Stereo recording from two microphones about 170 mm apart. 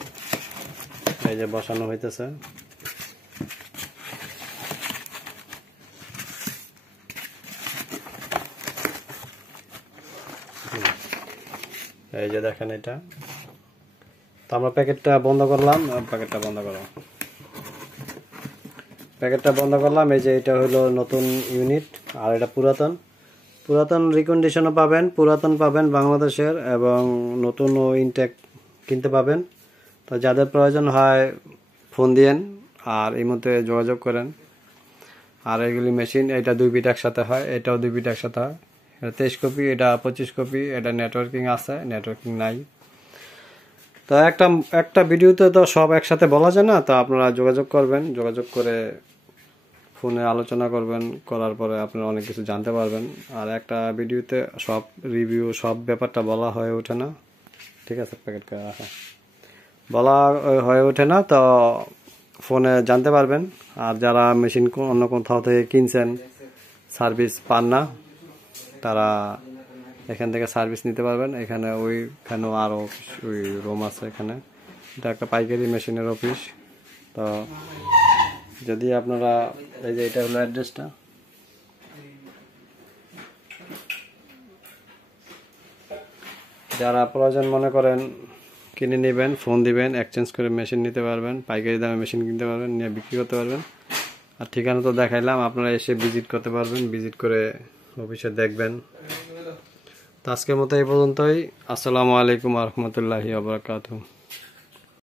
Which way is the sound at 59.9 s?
Centre (ahead or behind).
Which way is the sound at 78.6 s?
Centre (ahead or behind).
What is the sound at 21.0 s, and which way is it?
Speech, 10° right (ahead or behind).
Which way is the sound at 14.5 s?
Centre (ahead or behind).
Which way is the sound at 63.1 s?
10° right (ahead or behind).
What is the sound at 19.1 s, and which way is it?
Speech, 5° right (ahead or behind).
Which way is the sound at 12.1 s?
Centre (ahead or behind).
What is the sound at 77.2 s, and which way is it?
Speech, 5° right (ahead or behind).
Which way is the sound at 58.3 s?
20° right (ahead or behind).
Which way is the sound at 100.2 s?
Centre (ahead or behind).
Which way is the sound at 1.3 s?
5° right (ahead or behind).